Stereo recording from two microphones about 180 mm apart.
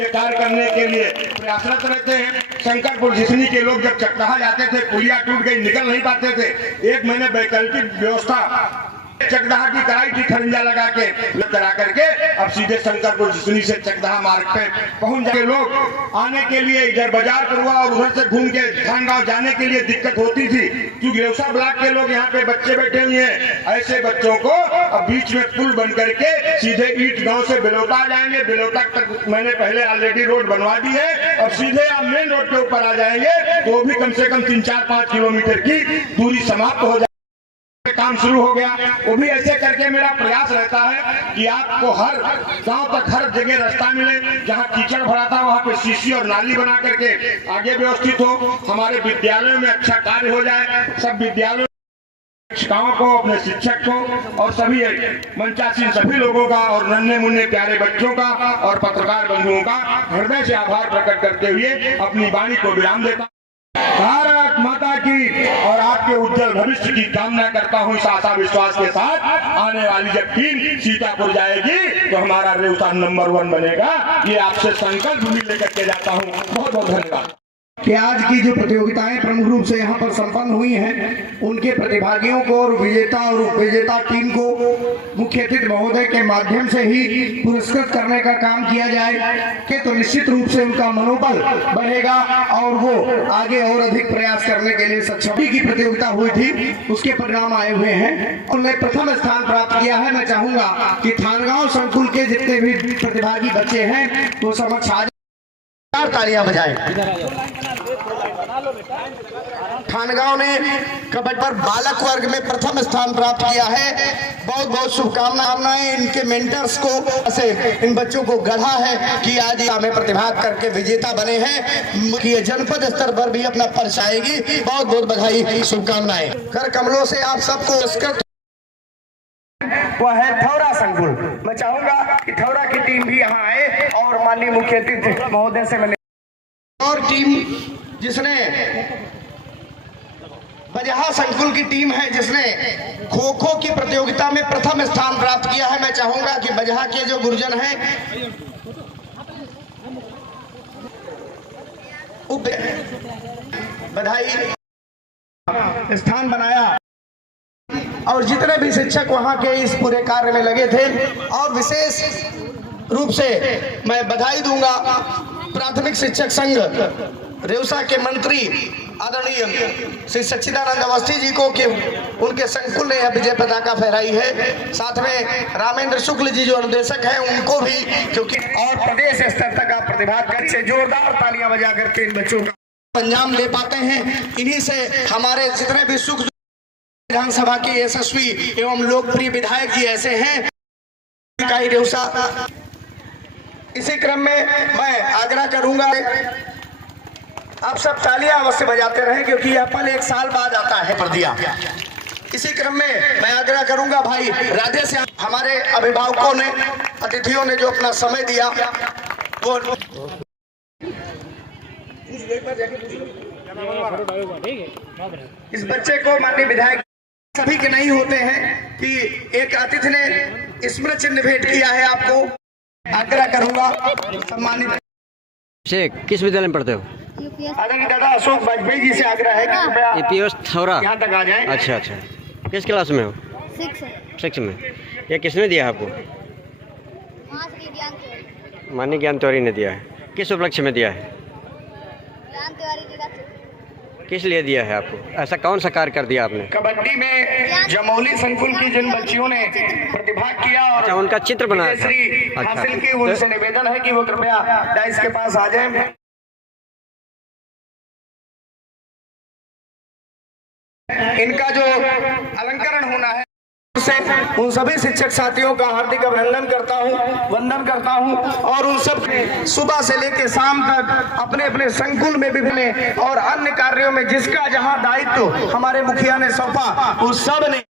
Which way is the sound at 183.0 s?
50° left (ahead or behind).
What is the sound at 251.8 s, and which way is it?
A man's voice, 50° left (ahead or behind).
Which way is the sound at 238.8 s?
Centre (ahead or behind).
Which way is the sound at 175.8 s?
30° left (ahead or behind).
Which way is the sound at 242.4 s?
40° left (ahead or behind).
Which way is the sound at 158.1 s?
20° left (ahead or behind).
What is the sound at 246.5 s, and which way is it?
A man's voice, 50° left (ahead or behind).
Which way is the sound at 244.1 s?
5° right (ahead or behind).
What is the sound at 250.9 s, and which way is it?
Speech, 5° left (ahead or behind).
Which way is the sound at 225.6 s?
15° right (ahead or behind).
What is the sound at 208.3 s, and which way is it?
A man's voice, 45° left (ahead or behind).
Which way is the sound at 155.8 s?
50° left (ahead or behind).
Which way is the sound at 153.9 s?
25° left (ahead or behind).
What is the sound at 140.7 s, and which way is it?
A man's voice, 25° left (ahead or behind).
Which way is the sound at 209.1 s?
10° left (ahead or behind).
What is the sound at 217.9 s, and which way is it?
A man's voice, 50° left (ahead or behind).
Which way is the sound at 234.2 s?
Centre (ahead or behind).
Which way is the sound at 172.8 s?
30° left (ahead or behind).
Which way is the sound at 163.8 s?
25° left (ahead or behind).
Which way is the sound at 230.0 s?
5° right (ahead or behind).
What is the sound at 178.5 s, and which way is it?
Speech, 65° left (ahead or behind).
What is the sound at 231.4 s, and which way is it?
A man's voice, centre (ahead or behind).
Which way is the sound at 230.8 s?
40° left (ahead or behind).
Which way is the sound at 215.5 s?
50° left (ahead or behind).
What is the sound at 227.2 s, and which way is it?
A man's voice, 40° left (ahead or behind).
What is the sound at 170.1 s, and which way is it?
Speech, 35° left (ahead or behind).